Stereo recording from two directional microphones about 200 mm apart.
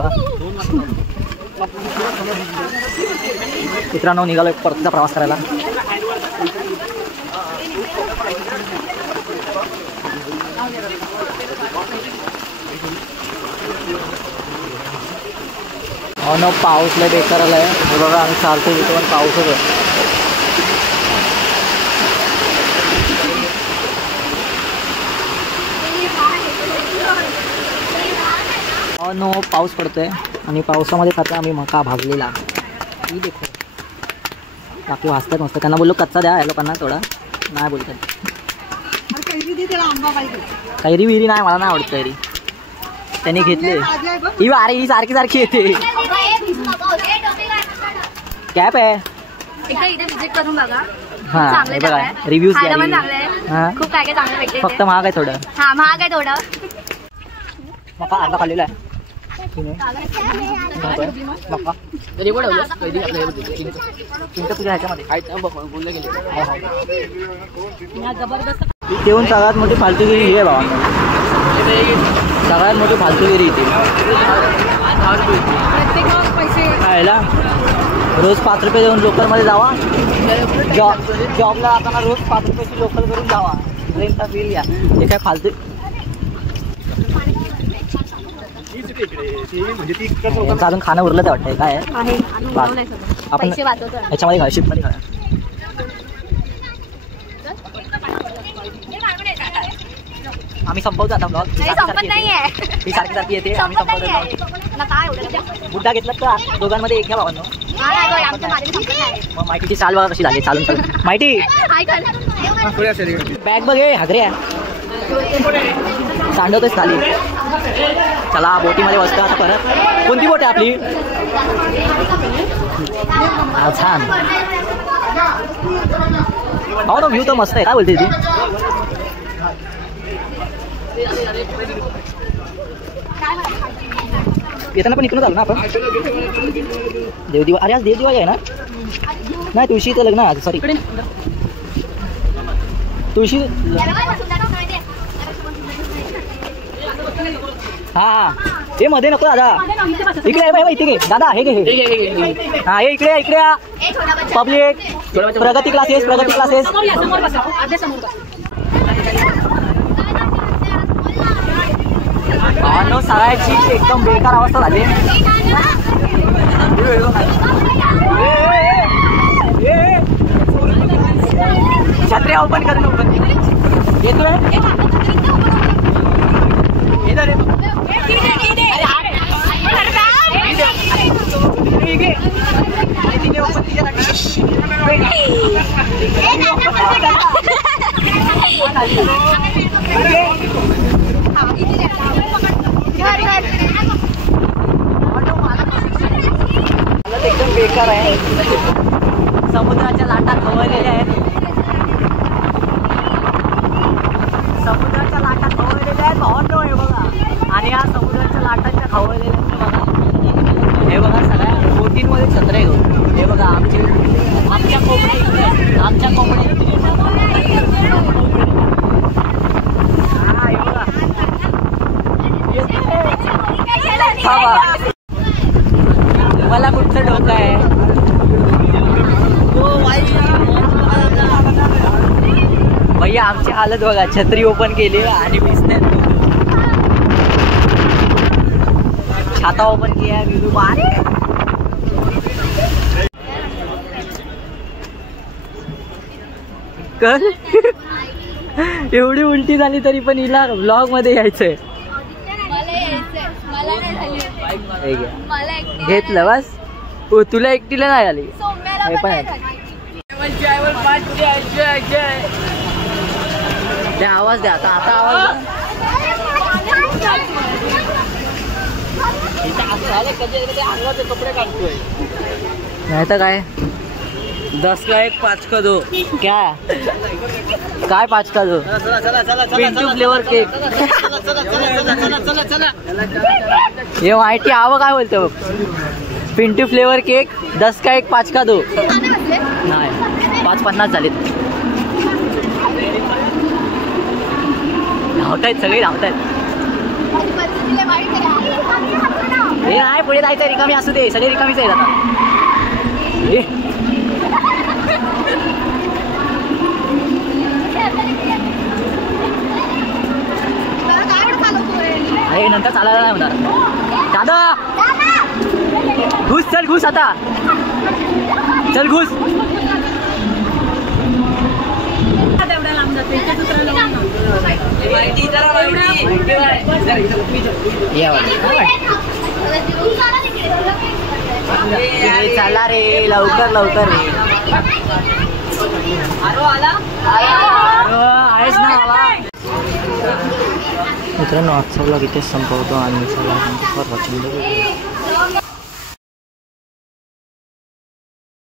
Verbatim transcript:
मित्रांनो निघालोय परतचा प्रवास करायला. हो ना पाऊस लय बेकार आलाय. हे बघा आम्ही चालतो तिथं पण पाऊस होतो. हो नो पाऊस पडतोय आणि पावसामध्ये खाता आम्ही मका भाजलेला. ही देखो काकी वाचतात मस्त. त्यांना बोललो कच्चा द्या या लोकांना थोडा. नाही बोलतात. कैरी विहिरी नाही मला नाही आवडत कैरी. त्यांनी घेतले ही अरे ही सारखी सारखी येते. कॅप आहे हा बघा रिव्ह्यूज खूप काय काय चांगलं भेटते. फक्त महाग आहे थोडं. हा महाग आहे थोडं. मका अर्धा खाल्लेला आहे. मका तुझ्या ह्याच्यामध्ये तेवून सगळ्यात मोठी फालतूगिरी ही आहे बाबा. सगळ्यात मोठी फालतूगिरी इथे खायला. रोज पाच रुपये देऊन लोकलमध्ये जावा. जॉब जॉबला जाताना रोज पाच रुपयाची लोकल करून जावा. ट्रेनचा बिल घ्या. हे काय फालतू अजून खाणं उरलं ते वाटतंय. काय आहे आपण ह्याच्यामध्ये घाल शिपमध्ये घाला. आम्ही संपवतो आता ब्लॉग. ही सारखी सारखी येते. आम्ही संपवतो. बुड्डा घेतला तर दोघांमध्ये एक घ्या भावांनो. माहितीची चाल बघा कशी झाली. चालून चालून माहिती बॅग बघ हे हागरे सांडवतच झाली. चला बोटीमध्ये बसतो आता परत. कोणती बोट आहे आपली. छान हो ना व्ह्यू तर मस्त आहे. काय बोलते ती येताना पण इकडून आलो ना आपण. देवदिवा अरे आज देवदिवाळी आहे ना. नाही तुळशीचं लग्न आज. सॉरी तुळशी हा हा हे मध्ये नको दादा. इकडे आहे इथे घे दादा. हे घे हा हे इकडे इकडे पब्लिक प्रगती क्लासेस प्रगती क्लासेस. सगळ्याची एकदम बेकार अवस्था झाली. छत्री ओपन करेन ओपन येतो एकदम बेकार आहे. समुद्राच्या लाटा खवळलेल्या आहेत. समुद्राच्या लाटा खवळलेल्या आहेत भावांनो हे बघा. आणि या समुद्राच्या लाटांच्या खवळलेल्या आहेत बघा. हे बघा सगळ्या बोटींमध्ये छत्रे घेऊन. हे बघा आमची आमच्या कोंबडी आमच्या कोंबडी हा हे बघा. मला कुठचं डोकं आहे. भैया आमची हालत बघा. छत्री ओपन केली आणि बिझनेस छाता ओपन किया विदू बाहर. कर एवढी उलटी झाली तरी पण हिला व्लॉग मध्ये यायचंय. घेतलं बस. हो तुला एकटीला नाही आली. द्या आवाज द्या आता. आता आवाज कपडे काढतोय नाही तर काय. दस का एक पाच का दो क्या काय पाच का दो पिंटू फ्लेवर केक. ये माहिती हवं काय बोलतो पिंटू फ्लेवर केक. दस का एक पाच का दो नाही पाच पन्नास झालेत. धावतायत सगळे धावतायत. हे नाही पुढे जायचं रिकामी असू दे. सगळे रिकामीच आहेत आता. अरे नंतर चालायला नाही होणार. दादा घुस चल घुस आता चल घुस. चला रे लवकर लवकर रे. आहेस ना बाबा. मित्रांनो आजचा व्लॉग इथेच संपवतो आणि चला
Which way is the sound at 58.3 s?
5° left (ahead or behind).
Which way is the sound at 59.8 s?
55° right (ahead or behind).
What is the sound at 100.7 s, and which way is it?
Speech, 5° left (ahead or behind).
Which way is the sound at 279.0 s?
40° right (ahead or behind).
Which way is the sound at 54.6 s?
5° left (ahead or behind).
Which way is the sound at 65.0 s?
35° right (ahead or behind).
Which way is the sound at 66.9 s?
55° right (ahead or behind).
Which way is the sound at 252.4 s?
30° right (ahead or behind).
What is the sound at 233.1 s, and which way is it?
Speech, 10° left (ahead or behind).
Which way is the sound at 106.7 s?
5° left (ahead or behind).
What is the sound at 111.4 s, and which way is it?
Speech, 60° left (ahead or behind).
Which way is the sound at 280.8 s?
15° left (ahead or behind).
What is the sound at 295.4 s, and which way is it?
Speech, centre (ahead or behind).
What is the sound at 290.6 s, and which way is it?
Speech, 5° left (ahead or behind).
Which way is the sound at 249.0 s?
25° left (ahead or behind).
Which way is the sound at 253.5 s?
20° right (ahead or behind).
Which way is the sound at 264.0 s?
55° right (ahead or behind).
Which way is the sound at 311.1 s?
45° left (ahead or behind).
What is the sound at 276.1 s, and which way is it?
Speech, 35° right (ahead or behind).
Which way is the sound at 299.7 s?
20° left (ahead or behind).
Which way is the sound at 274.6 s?
40° right (ahead or behind).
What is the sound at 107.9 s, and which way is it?
Speech, 5° right (ahead or behind).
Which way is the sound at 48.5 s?
20° left (ahead or behind).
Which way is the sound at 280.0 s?
10° right (ahead or behind).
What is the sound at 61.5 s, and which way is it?
Speech, 10° right (ahead or behind).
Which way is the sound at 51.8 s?
5° left (ahead or behind).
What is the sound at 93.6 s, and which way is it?
Speech, 20° left (ahead or behind).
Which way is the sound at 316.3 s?
15° left (ahead or behind).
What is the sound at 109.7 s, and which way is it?
Speech, 5° right (ahead or behind).